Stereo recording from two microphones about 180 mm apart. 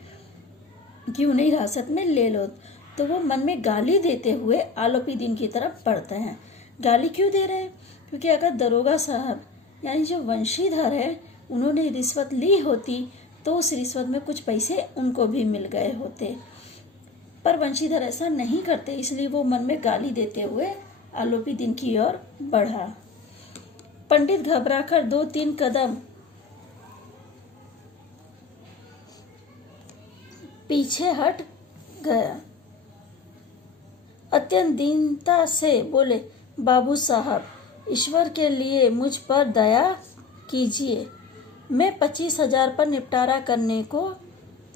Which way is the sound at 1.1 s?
35° left (ahead or behind).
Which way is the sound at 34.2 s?
25° left (ahead or behind).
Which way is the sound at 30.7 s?
25° left (ahead or behind).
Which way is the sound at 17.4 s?
40° left (ahead or behind).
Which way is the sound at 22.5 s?
35° left (ahead or behind).